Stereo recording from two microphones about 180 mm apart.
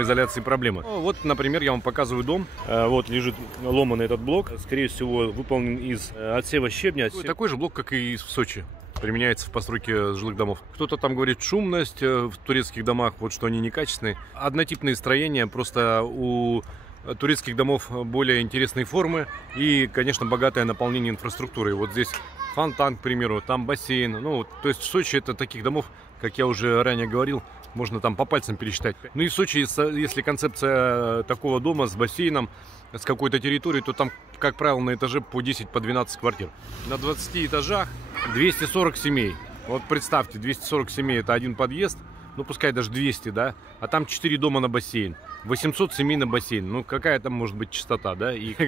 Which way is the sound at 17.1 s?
10° left (ahead or behind).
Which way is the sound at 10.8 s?
25° left (ahead or behind).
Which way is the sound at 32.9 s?
Centre (ahead or behind).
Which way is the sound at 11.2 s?
5° left (ahead or behind).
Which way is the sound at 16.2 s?
5° left (ahead or behind).